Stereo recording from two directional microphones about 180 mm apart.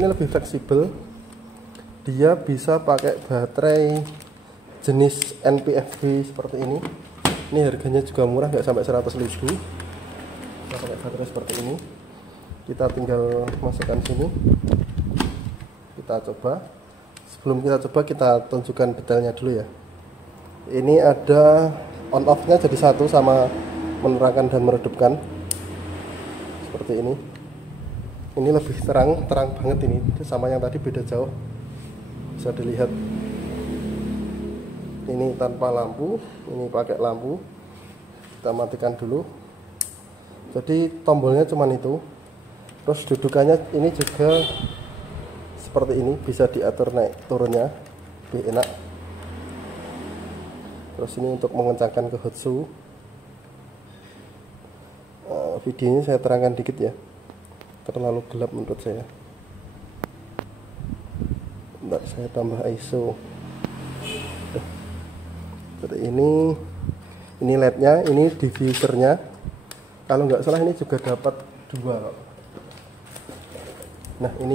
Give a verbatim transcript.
Ini lebih fleksibel, dia bisa pakai baterai jenis N P F B seperti ini. Ini harganya juga murah, nggak sampai seratus ribu. Kita pakai baterai seperti ini, kita tinggal masukkan sini, kita coba. Sebelum kita coba, kita tunjukkan detailnya dulu ya. Ini ada on off nya jadi satu, sama menerangkan dan meredupkan seperti ini. Ini lebih terang, terang banget ini, sama yang tadi beda jauh, bisa dilihat. Ini tanpa lampu, ini pakai lampu. Kita matikan dulu. Jadi tombolnya cuman itu. Terus dudukannya ini juga seperti ini, bisa diatur naik turunnya, lebih enak. Terus ini untuk mengencangkan ke hotsu. Nah, videonya saya terangkan dikit ya, terlalu gelap menurut saya. Bentar, saya tambah I S O. Seperti ini, ini L E D-nya, ini diffusernya. Kalau nggak salah ini juga dapat dua. Nah ini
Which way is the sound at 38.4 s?
30° right (ahead or behind).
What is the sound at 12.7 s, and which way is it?
Speech, 25° right (ahead or behind).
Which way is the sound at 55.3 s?
15° right (ahead or behind).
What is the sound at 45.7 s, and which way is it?
Speech, 20° right (ahead or behind).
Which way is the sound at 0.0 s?
20° right (ahead or behind).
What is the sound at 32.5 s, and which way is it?
Speech, 5° right (ahead or behind).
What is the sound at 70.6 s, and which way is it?
Speech, 20° right (ahead or behind).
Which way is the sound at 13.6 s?
35° right (ahead or behind).